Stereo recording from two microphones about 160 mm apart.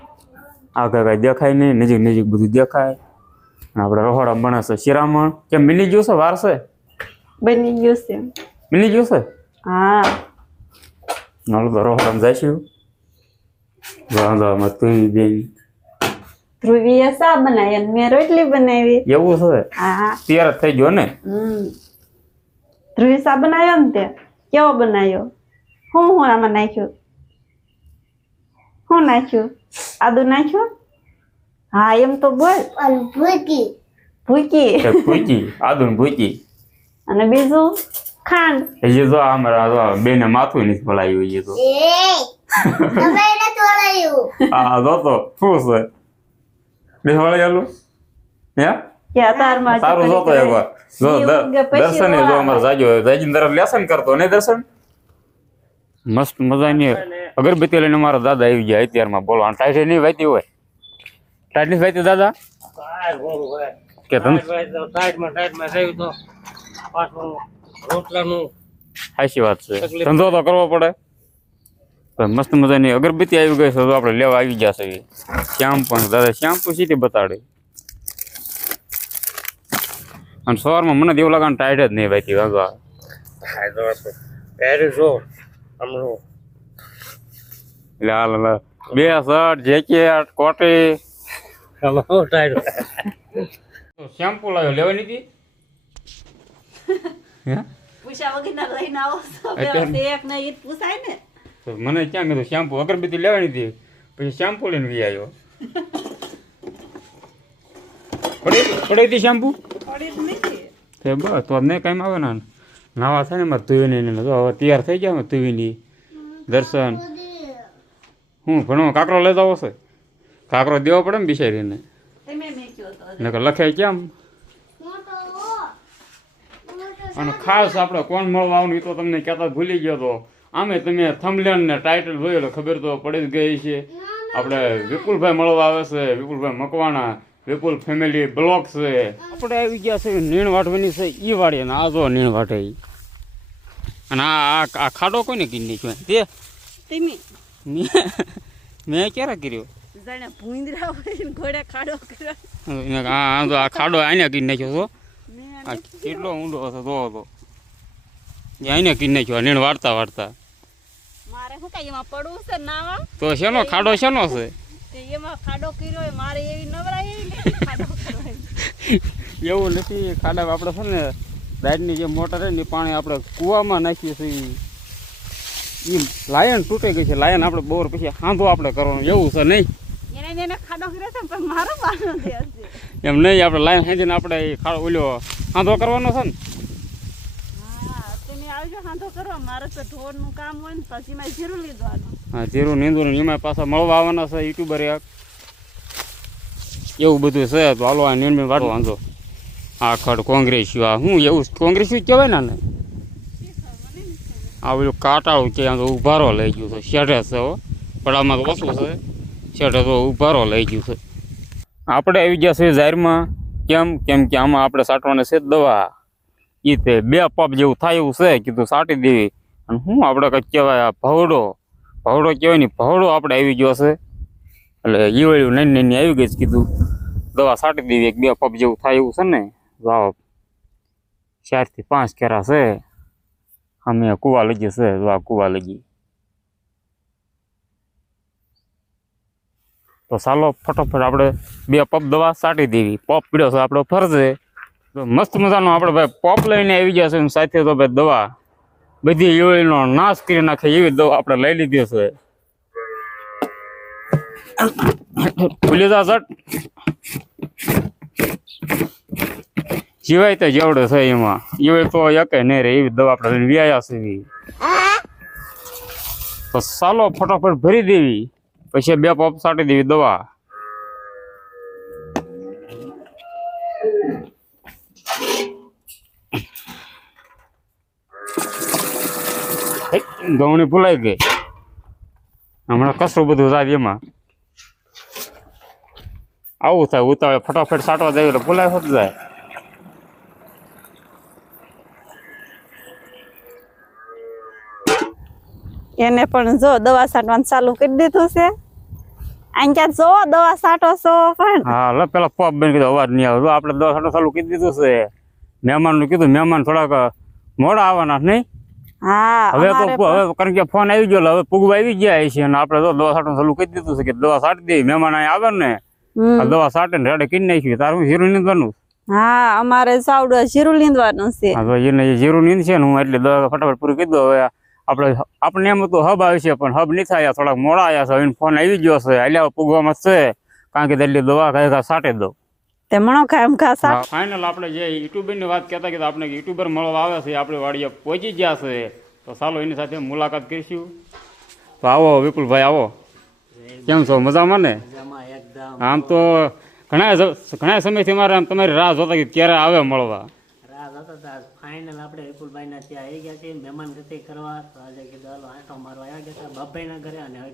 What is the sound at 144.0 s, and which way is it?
Speech, centre (ahead or behind).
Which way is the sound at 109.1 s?
10° right (ahead or behind).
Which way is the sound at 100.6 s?
55° left (ahead or behind).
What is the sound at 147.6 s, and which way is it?
Speech, 5° right (ahead or behind).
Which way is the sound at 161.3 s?
15° right (ahead or behind).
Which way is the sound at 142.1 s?
25° right (ahead or behind).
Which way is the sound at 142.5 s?
10° right (ahead or behind).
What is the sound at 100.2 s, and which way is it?
A woman's voice, 30° left (ahead or behind).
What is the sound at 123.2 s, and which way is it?
A man's voice, 10° right (ahead or behind).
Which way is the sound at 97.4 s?
5° right (ahead or behind).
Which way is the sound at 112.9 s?
15° right (ahead or behind).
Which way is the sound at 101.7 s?
10° left (ahead or behind).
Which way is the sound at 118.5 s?
10° right (ahead or behind).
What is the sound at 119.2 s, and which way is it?
A man's voice, 10° right (ahead or behind).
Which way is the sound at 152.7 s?
Centre (ahead or behind).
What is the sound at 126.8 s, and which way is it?
Speech, centre (ahead or behind).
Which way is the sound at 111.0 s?
10° right (ahead or behind).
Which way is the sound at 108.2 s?
10° left (ahead or behind).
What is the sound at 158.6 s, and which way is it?
Speech, 10° left (ahead or behind).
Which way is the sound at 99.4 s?
Centre (ahead or behind).